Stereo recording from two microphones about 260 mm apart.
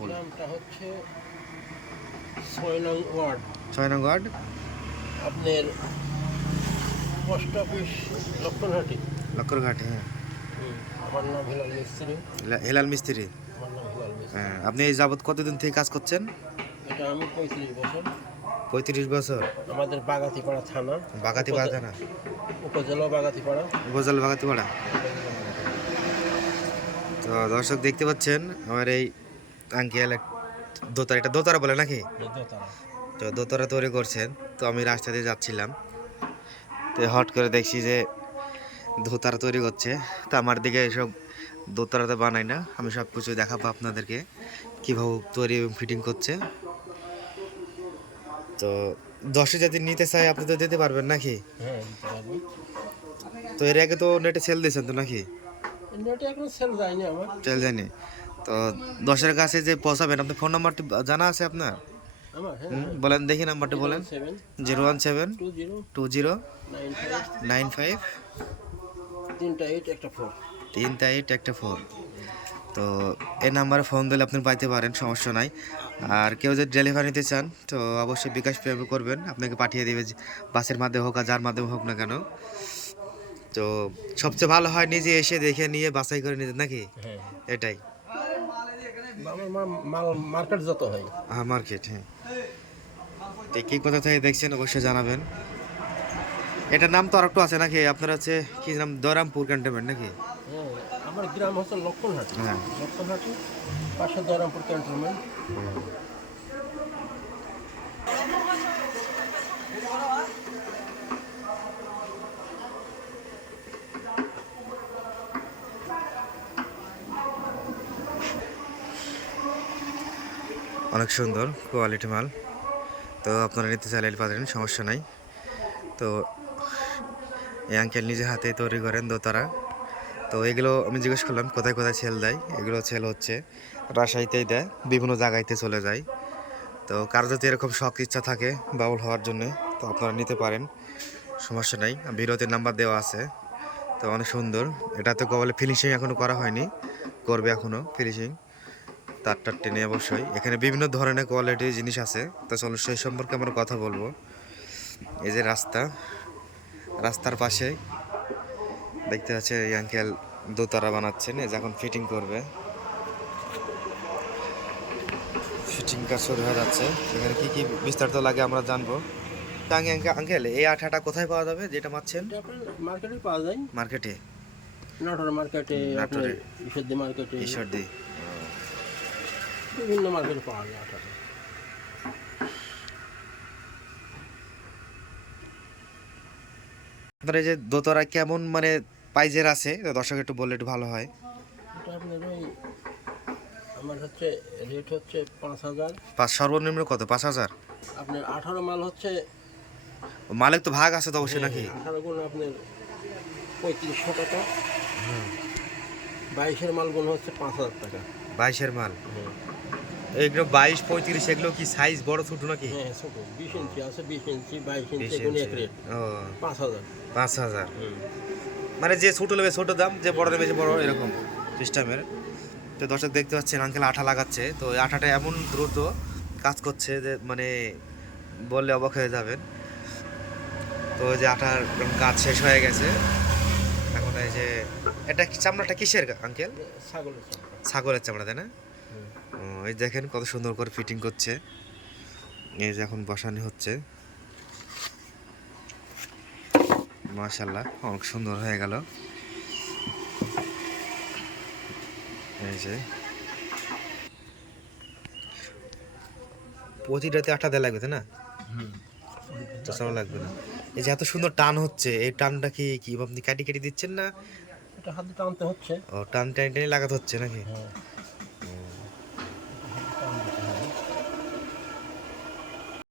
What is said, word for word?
নামটা হচ্ছে ছয় নং ওয়ার্ড ছয় নং ওয়ার্ড আপনার পোস্ট অফিস লক্ষ্মণঘাটি লক্ষ্মণঘাটি হ্যাঁ আমার নাম হেলাল মিস্ত্রি হেলাল মিস্ত্রি আমার নাম হেলাল মিস্ত্রি হ্যাঁ আপনি এই যাবত কতদিন থেকে কাজ করছেন? এটা আমি পঁয়ত্রিশ বছর পঁয়ত্রিশ বছর আমাদের বাগাতিপাড়া থানা বাগাতিপাড়া থানা উপজেলা বাগাতিপাড়া উপজেলা বাগাতিপাড়া। তো দর্শক দেখতে পাচ্ছেন আমার এই আঙ্কেল দোতারা এটা দোতারা বলে নাকি তো দোতারা তৈরি করছেন। তো আমি রাস্তা দিয়ে যাচ্ছিলাম তো হট করে দেখছি যে দোতারা তৈরি করছে। তো আমার দিকে এসব দোতারাতে বানাই না, আমি সব কিছু দেখাবো আপনাদেরকে কীভাবে তৈরি এবং ফিটিং করছে। তো দশে যদি নিতে চাই আপনি তো দিতে পারবেন নাকি? হ্যাঁ দিতে পারবো। তো এর আগে তো নেটে সেল দিয়েছেন তো নাকি? নেটে এখনো সেল যায়নি আমার সেল যায়নি। তো দশের কাছে যে পৌঁছাবেন আপনার ফোন নাম্বারটি জানা আছে আপনার? বলেন দেখি নাম্বারটি বলেন। Zero one seven two zero nine five তিনটা এইট একটা ফোর তিনটা এইট একটা ফোর তো এই নাম্বারে ফোন দিলে আপনি পাইতে পারেন, সমস্যা নাই। আর কেউ যদি ডেলিভারি নিতে চান তো অবশ্যই বিকাশ পে করবেন, আপনাকে পাঠিয়ে দেবে বাসের মাধ্যমে হোক আর যার মাধ্যমে হোক না কেন। তো সবচেয়ে ভালো হয় নিজে এসে দেখে নিয়ে বাছাই করে নিতে নাকি? এটাই মার্কেট যত হয় হ্যাঁ মার্কেট হ্যাঁ। তো কী কথা থেকে দেখছেন অবশ্যই জানাবেন। এটার নাম তো আর একটু আছে নাকি আপনার? হচ্ছে কি নাম? দয়রামপুর ক্যান্টনমেন্ট নাকি? আমার গ্রাম হচ্ছে লক্ষ্মণঘাটি হ্যাঁ লক্ষ্মণঘাটি পাশে দয়রামপুর ক্যান্টনমেন্ট। অনেক সুন্দর কোয়ালিটি মাল, তো আপনারা নিতে চাইলে পারেন, সমস্যা নাই। তো এই আঙ্কেল নিজে হাতে তৈরি করেন দোতারা। তো এগুলো আমি জিজ্ঞেস করলাম কোথায় কোথায় সেল দেয়। এগুলো সেল হচ্ছে রাজশাহীতেই দেয়, বিভিন্ন জায়গাতে চলে যায়। তো কারো যদি এরকম শখ ইচ্ছা থাকে বাউল হওয়ার জন্যে তো আপনারা নিতে পারেন, সমস্যা নাই। ভিডিওতে নাম্বার দেওয়া আছে। তো অনেক সুন্দর, এটা তো বলে ফিনিশিং এখনও করা হয়নি, করবে এখনও ফিনিশিং তার টার টেনে অবশ্যই। এখানে বিভিন্ন ধরনের কোয়ালিটির জিনিস আছে, তো চলো সেই সম্পর্কে আমরা কথা বলবো। এই যে রাস্তা, রাস্তার পাশে দেখতে পাচ্ছে এই আঙ্কেল দোতারা বানাচ্ছেন, এই যে এখন ফিটিং করবে, ফিটিং কাজ শুরু হয়ে যাচ্ছে। এখানে কি কি বিস্তারিত লাগে আমরা জানবো। আঙ্কেল এই আঠাটা কোথায় পাওয়া যাবে যেটা মারছেন? মার্কেটে পাওয়া যায়, মার্কেটে নাটোর মার্কেটে, ঈশ্বরদী মার্কেটে, ঈশ্বরদী বিভিন্ন মার্কেটে পাওয়া যায় আঠাটা। আপনার এই যে দোতারা কেমন মানে প্রাইজের আছে দর্শক একটু বললে একটু ভালো হয়। এটা আপনার ওই আমার হচ্ছে রেট হচ্ছে পাঁচ হাজার। পাঁচ সর্বনিম্ন কত? পাঁচ হাজার। আপনার আঠারো মাল হচ্ছে মালিক তো ভাগ আছে তো অবশ্যই নাকি? আঠারো গুণ আপনার পঁয়ত্রিশশো টাকা। হুম বাইশের মাল গুণ হচ্ছে পাঁচ হাজার টাকা। বাইশের মাল এগুলো বাইশ পঁয়ত্রিশ এগুলো কি সাইজ বড় ছোট নাকি? হ্যাঁ ছোট, বিশ ইঞ্চি আছে, বিশ ইঞ্চি বাইশ ইঞ্চি কোন এক রেট। ও পাঁচ হাজার। পাঁচ হাজার মানে যে ছোট নেবে ছোট দাম, যে বড় নেবে বড়, এরকম সিস্টেমের। তো দর্শক দেখতে পাচ্ছেন আঙ্কেল আঠা লাগাচ্ছে। তো এই আঠাটা এমন দ্রুত কাজ করছে যে মানে বললে অবাক হয়ে যাবেন। তো যে আঠার কাজ শেষ হয়ে গেছে এখন। এই যে এটা চামড়াটা কিসের আঙ্কেল? ছাগলের চামড়া। ছাগলের চামড়া তাই না? এই দেখেন কত সুন্দর করে ফিটিং করছে। এই যে এখন বসানো হচ্ছে, মাশাআল্লাহ অনেক সুন্দর হয়ে গেল। এই যে প্রতিটাতে আঠা দেওয়া লাগবে তাই না? হুম লাগবে না। এই যে এত সুন্দর টান হচ্ছে, এই টানটা কি কি আপনি কাটি কাটি দিচ্ছেন না? এটা হাতে টানতে হচ্ছে। ও টান টান টান লাগাতে হচ্ছে নাকি? হ্যাঁ।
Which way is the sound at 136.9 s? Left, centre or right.
Centre.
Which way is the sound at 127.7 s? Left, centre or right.
Centre.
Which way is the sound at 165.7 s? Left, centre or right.
Centre.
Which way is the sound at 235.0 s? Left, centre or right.
Centre.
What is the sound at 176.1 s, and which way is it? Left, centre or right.
Speech, centre.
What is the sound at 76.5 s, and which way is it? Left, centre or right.
A man's voice, centre.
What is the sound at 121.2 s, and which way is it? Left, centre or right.
Speech, right.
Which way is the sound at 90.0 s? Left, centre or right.
Centre.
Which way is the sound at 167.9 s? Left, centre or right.
Centre.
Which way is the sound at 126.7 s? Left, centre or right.
Centre.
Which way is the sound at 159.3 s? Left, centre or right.
Centre.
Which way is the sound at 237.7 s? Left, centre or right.
Centre.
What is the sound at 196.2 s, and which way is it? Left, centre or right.
A man's voice, centre.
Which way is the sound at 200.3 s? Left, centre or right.
Centre.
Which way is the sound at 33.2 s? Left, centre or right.
Centre.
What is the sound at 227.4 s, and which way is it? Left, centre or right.
Speech, centre.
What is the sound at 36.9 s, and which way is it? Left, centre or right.
A man's voice, centre.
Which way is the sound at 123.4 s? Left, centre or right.
Right.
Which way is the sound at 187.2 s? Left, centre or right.
Centre.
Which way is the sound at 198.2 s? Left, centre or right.
Centre.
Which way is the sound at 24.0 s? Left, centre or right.
Right.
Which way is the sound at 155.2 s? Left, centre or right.
Centre.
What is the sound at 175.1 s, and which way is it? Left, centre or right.
Speech, centre.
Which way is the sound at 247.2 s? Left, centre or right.
Centre.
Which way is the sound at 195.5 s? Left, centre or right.
Centre.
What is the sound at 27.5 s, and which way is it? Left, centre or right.
A man's voice, centre.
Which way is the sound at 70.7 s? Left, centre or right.
Right.